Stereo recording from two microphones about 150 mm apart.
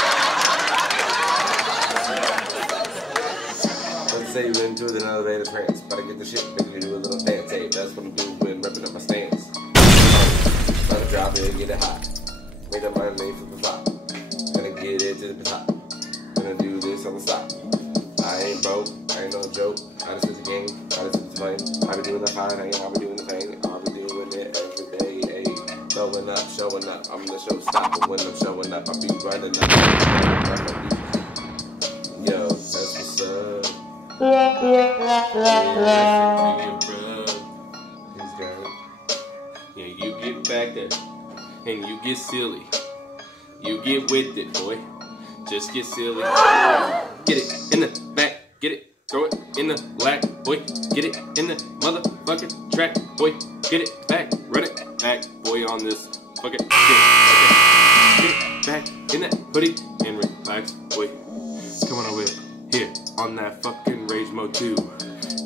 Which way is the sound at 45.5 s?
5° left (ahead or behind).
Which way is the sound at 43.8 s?
15° left (ahead or behind).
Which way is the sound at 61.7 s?
5° right (ahead or behind).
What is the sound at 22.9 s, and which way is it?
Music, 5° right (ahead or behind).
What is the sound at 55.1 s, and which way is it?
Music, 15° left (ahead or behind).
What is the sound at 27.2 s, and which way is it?
Brass instrument, 5° right (ahead or behind).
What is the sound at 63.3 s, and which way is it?
Speech, 15° left (ahead or behind).